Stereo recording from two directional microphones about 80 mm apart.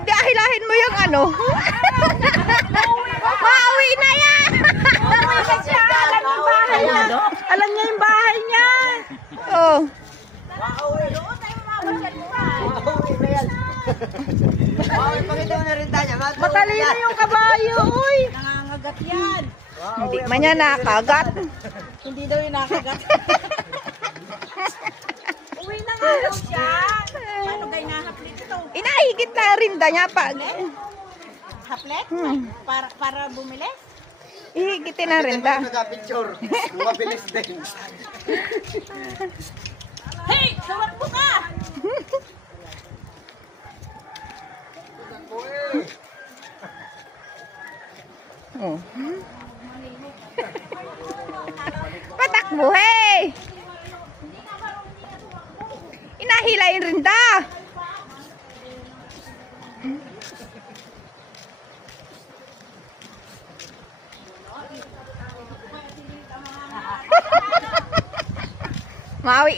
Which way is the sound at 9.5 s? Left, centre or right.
Centre.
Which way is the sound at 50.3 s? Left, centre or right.
Right.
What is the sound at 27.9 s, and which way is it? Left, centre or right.
Chatter, right.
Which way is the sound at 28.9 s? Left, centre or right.
Centre.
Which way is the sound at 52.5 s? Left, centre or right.
Centre.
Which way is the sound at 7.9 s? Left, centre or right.
Right.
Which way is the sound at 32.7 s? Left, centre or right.
Right.